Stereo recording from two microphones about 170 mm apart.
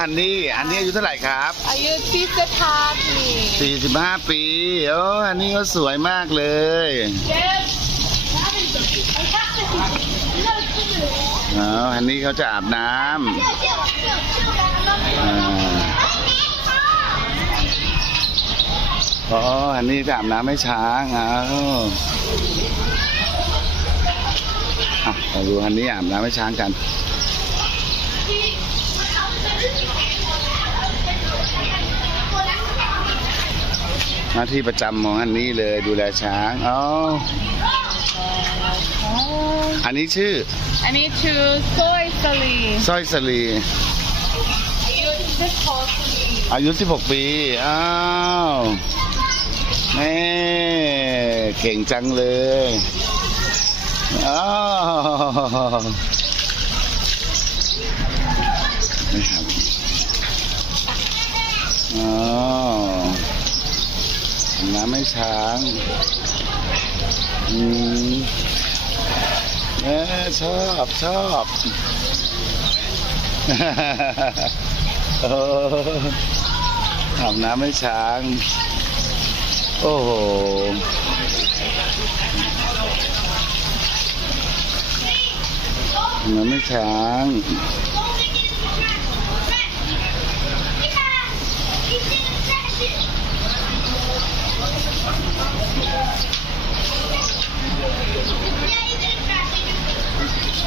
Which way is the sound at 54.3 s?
5° right (ahead or behind).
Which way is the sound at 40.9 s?
90° left.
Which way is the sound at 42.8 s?
5° left (ahead or behind).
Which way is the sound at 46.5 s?
5° left (ahead or behind).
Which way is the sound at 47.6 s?
5° right (ahead or behind).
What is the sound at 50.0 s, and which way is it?
Speech, centre (ahead or behind).